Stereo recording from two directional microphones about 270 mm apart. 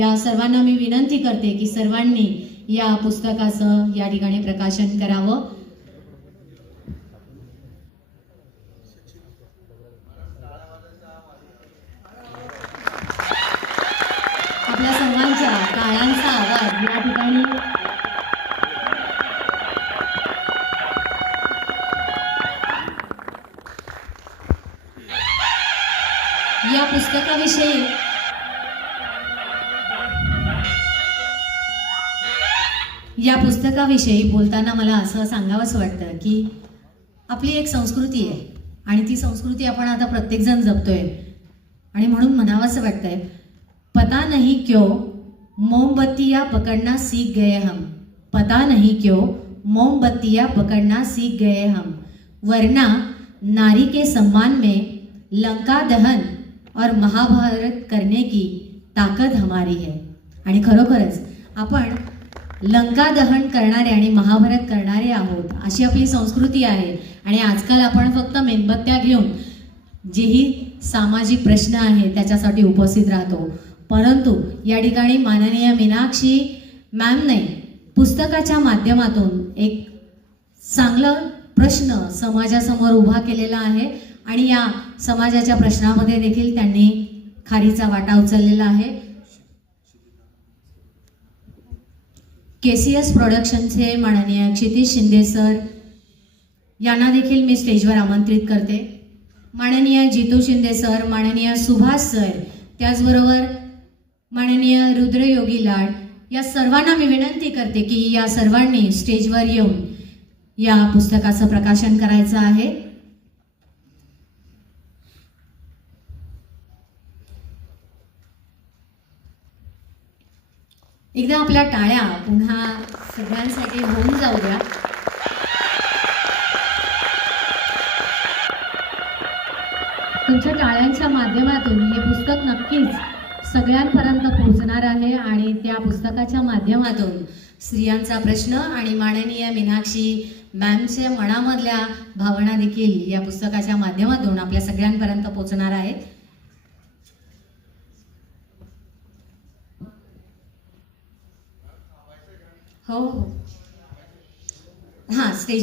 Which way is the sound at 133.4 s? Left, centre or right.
Right.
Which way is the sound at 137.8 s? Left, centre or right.
Right.